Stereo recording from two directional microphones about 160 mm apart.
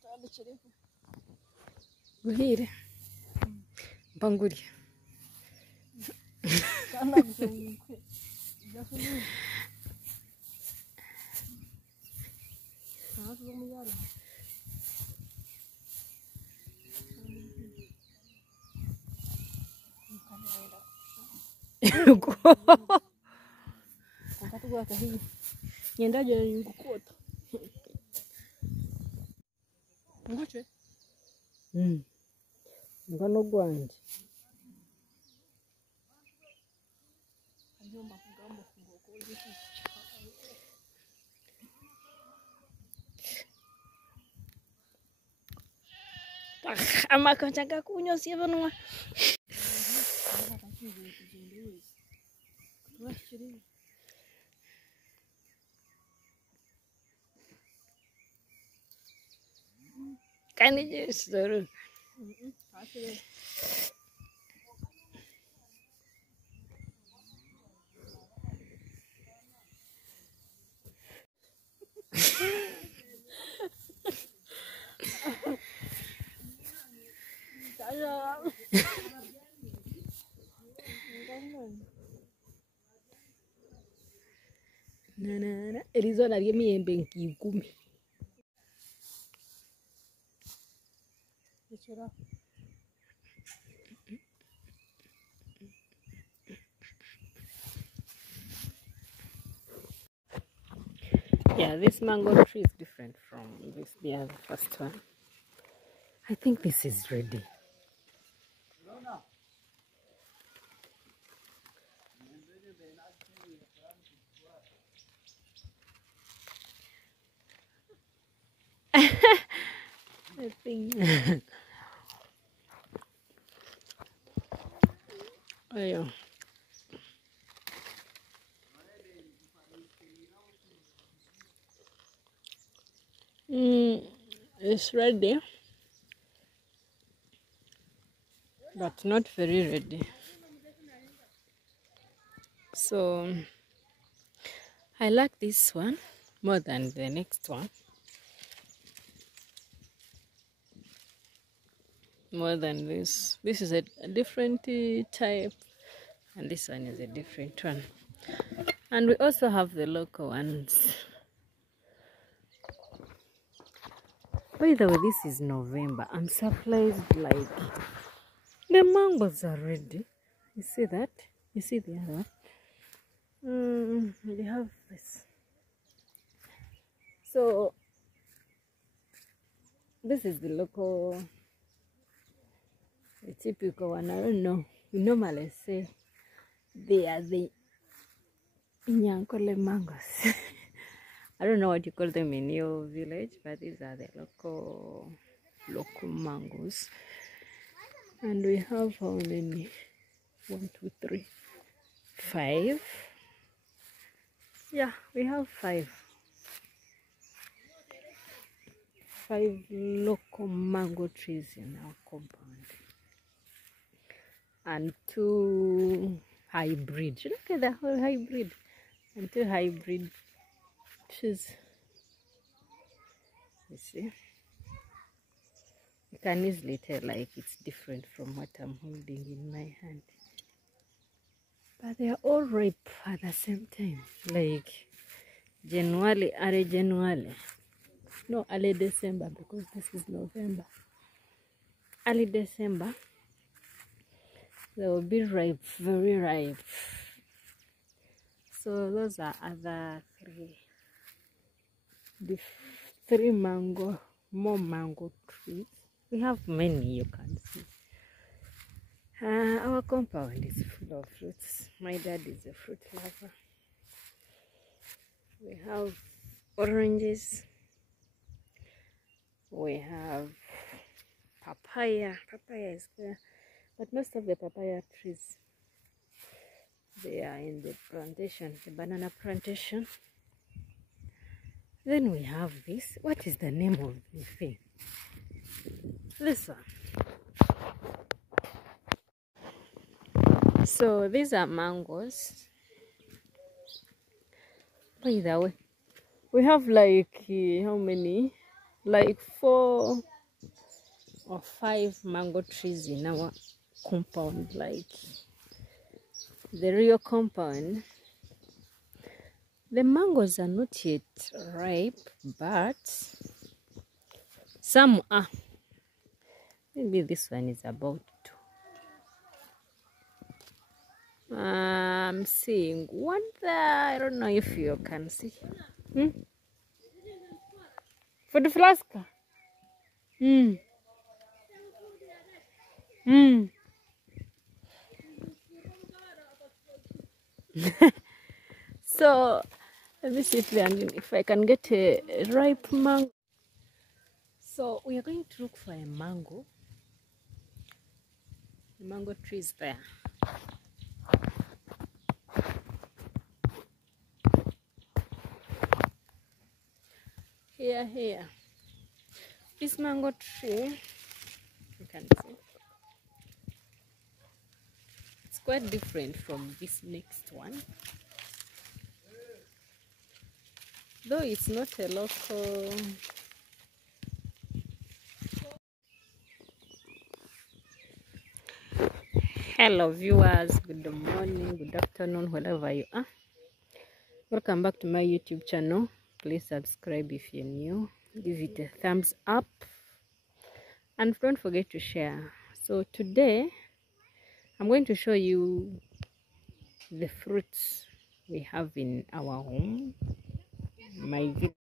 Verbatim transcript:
buhire mbanguri wakati wa kahi niendaje ngukota ngoche mm ngano gwanje ayomba kugambo ngoko yiki amakoncha kakunyo sievanwa Kani justru. Na na na, Arizona dia miembe nkikumi. Bicara. Yeah, this mango tree is different from this the other first one. I think this is ready. I think ayo mm, it's ready but not very ready, so I like this one more than the next one. More than this. This is a, a different uh, type, and this one is a different one. And we also have the local ones. By the way, this is November. I'm surprised, like the mangoes are ready. You see that? You see the other one? Mm, they have this. So this is the local. The typical one, I don't know. We normally say they are the Nyankole mangoes. I don't know what you call them in your village, but these are the local local mangoes. And we have how many? One, two, three, five. Yeah, we have five. Five local mango trees in our compound. And two hybrid. Look at the whole hybrid. And two hybrid trees. You see? You can easily tell like it's different from what I'm holding in my hand. But they are all ripe at the same time. Like January, early January. No, early December, because this is November. Early December, they will be ripe, very ripe. So those are other three. The three mango, more mango trees. We have many, you can see. Uh, our compound is full of fruits. My dad is a fruit lover. We have oranges. We have papaya. Papaya is there. But most of the papaya trees, they are in the plantation, the banana plantation. Then we have this. What is the name of the thing? This one. So these are mangoes. By the way, we have like uh, how many? Like four or five mango trees in our compound. Like the real compound. The mangoes are not yet ripe, but some are. Maybe this one is about to. I'm seeing one there. I don't know if you can see. Hmm? For the flask. Hmm. Hmm. So let me see if, if I can get a ripe mango. So we are going to look for a mango. The mango tree is there. Here, here. This mango tree, you can see. It's quite different from this next one. Though it's not a local. Hello viewers, good morning, good afternoon, wherever you are. Welcome back to my YouTube channel. Please subscribe if you're new. Give it a thumbs up. And don't forget to share. So today, I'm going to show you the fruits we have in our home. My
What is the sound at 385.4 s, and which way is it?
Speech, 30° left (ahead or behind).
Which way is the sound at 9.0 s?
5° left (ahead or behind).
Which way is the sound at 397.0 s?
Centre (ahead or behind).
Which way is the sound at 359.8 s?
10° right (ahead or behind).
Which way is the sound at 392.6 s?
30° left (ahead or behind).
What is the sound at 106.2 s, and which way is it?
Speech, 20° left (ahead or behind).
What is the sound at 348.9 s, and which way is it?
Speech, 15° right (ahead or behind).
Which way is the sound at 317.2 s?
5° right (ahead or behind).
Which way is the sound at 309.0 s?
5° right (ahead or behind).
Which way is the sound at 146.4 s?
25° right (ahead or behind).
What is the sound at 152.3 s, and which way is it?
Speech, centre (ahead or behind).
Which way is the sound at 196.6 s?
Centre (ahead or behind).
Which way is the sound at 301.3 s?
25° right (ahead or behind).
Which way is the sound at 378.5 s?
Centre (ahead or behind).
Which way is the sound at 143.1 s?
10° right (ahead or behind).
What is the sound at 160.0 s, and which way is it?
Speech, 30° right (ahead or behind).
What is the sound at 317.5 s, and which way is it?
Speech, 10° left (ahead or behind).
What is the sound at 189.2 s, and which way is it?
Speech, 15° left (ahead or behind).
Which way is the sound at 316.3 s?
15° right (ahead or behind).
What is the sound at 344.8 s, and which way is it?
Speech, 15° right (ahead or behind).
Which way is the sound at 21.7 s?
15° left (ahead or behind).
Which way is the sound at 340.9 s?
5° right (ahead or behind).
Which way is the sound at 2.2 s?
15° left (ahead or behind).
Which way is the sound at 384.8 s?
45° left (ahead or behind).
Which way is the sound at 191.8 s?
Centre (ahead or behind).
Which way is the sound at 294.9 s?
5° right (ahead or behind).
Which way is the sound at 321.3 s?
10° right (ahead or behind).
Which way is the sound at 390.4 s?
25° left (ahead or behind).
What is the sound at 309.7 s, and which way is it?
A woman's voice, 15° right (ahead or behind).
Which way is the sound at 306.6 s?
15° right (ahead or behind).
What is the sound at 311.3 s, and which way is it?
Speech, 40° right (ahead or behind).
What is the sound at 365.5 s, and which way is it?
Chopping, 20° right (ahead or behind).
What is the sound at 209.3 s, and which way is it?
Speech, 25° left (ahead or behind).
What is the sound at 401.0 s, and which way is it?
Speech, 40° left (ahead or behind).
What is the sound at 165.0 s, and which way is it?
Speech, 10° left (ahead or behind).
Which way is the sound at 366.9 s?
15° right (ahead or behind).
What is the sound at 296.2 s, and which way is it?
A woman's voice, 15° left (ahead or behind).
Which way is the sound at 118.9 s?
Centre (ahead or behind).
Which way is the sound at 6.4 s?
15° left (ahead or behind).